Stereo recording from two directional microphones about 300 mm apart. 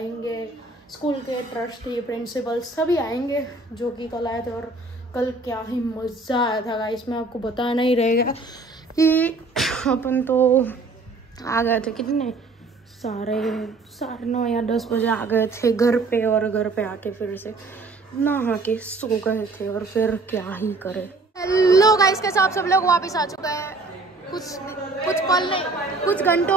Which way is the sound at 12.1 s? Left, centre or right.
Left.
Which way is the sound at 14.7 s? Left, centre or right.
Centre.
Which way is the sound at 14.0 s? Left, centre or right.
Left.